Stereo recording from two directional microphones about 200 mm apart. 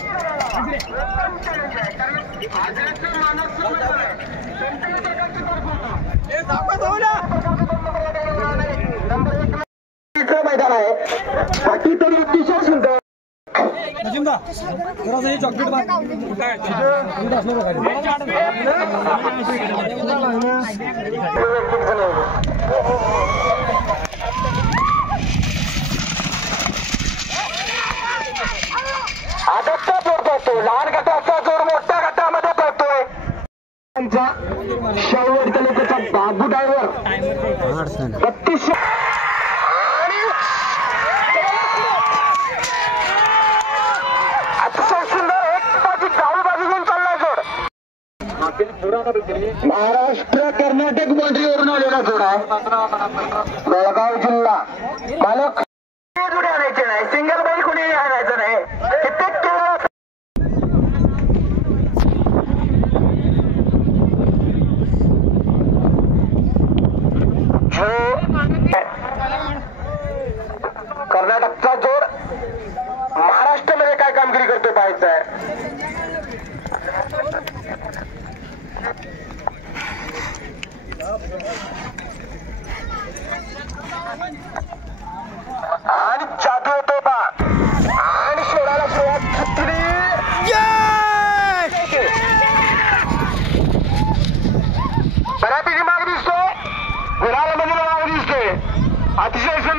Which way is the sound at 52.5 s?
20° right (ahead or behind).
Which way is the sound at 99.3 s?
10° right (ahead or behind).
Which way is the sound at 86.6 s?
Centre (ahead or behind).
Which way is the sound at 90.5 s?
5° right (ahead or behind).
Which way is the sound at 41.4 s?
20° left (ahead or behind).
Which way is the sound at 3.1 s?
30° left (ahead or behind).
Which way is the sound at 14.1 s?
35° left (ahead or behind).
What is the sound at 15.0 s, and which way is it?
A man's voice, 35° left (ahead or behind).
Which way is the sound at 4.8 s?
45° left (ahead or behind).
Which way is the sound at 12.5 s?
50° right (ahead or behind).